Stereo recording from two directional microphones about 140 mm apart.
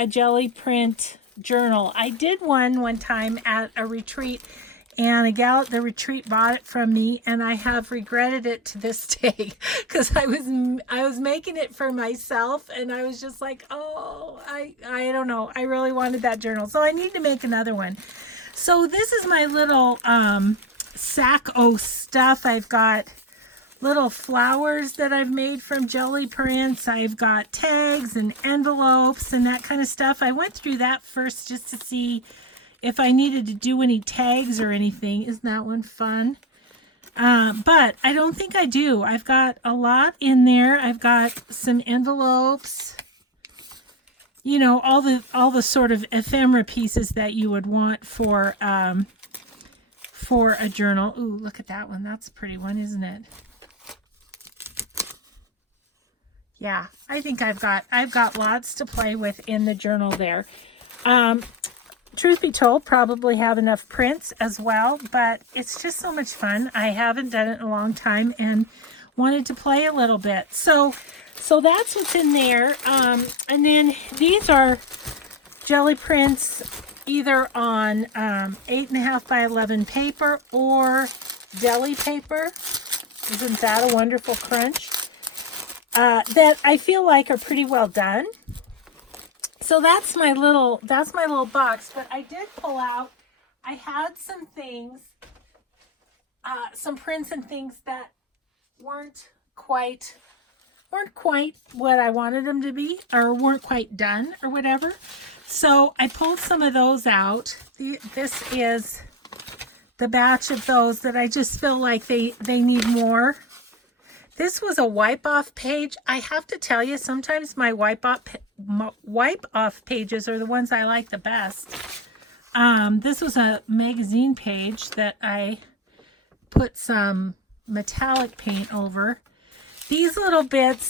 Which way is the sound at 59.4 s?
Centre (ahead or behind).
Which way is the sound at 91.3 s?
Centre (ahead or behind).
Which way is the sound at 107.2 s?
25° right (ahead or behind).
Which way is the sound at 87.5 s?
30° left (ahead or behind).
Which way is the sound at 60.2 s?
45° left (ahead or behind).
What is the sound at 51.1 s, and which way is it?
Speech, 30° right (ahead or behind).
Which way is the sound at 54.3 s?
20° right (ahead or behind).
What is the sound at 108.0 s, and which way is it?
Speech, 5° right (ahead or behind).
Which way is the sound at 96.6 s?
10° right (ahead or behind).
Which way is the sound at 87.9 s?
15° left (ahead or behind).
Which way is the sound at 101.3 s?
30° left (ahead or behind).